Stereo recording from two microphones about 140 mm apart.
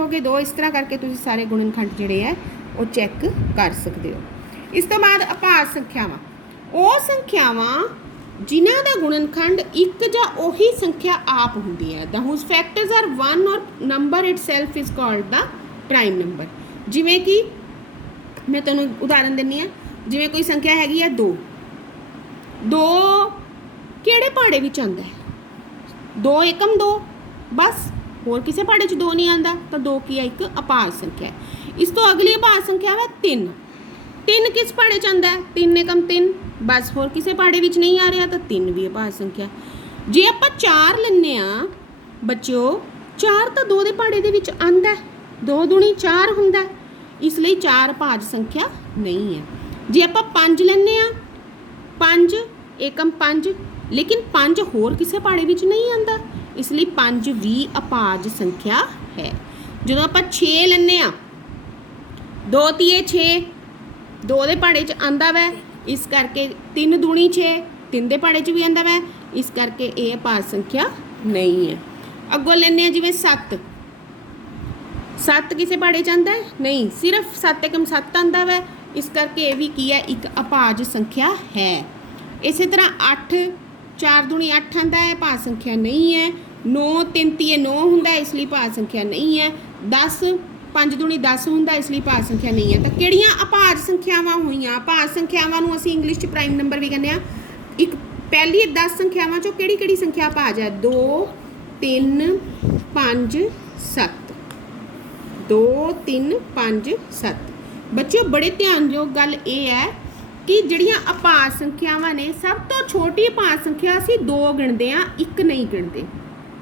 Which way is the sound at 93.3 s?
70° right (ahead or behind).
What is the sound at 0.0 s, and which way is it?
A woman's voice, 65° right (ahead or behind).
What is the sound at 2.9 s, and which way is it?
A woman's voice, 75° right (ahead or behind).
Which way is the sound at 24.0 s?
50° right (ahead or behind).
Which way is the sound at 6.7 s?
65° right (ahead or behind).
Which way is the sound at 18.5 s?
80° right.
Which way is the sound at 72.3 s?
60° right (ahead or behind).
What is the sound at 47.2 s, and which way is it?
A woman's voice, 45° right (ahead or behind).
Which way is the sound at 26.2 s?
50° right (ahead or behind).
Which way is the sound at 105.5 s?
90° right.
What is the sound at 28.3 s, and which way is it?
A woman's voice, 45° right (ahead or behind).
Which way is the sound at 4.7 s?
85° right.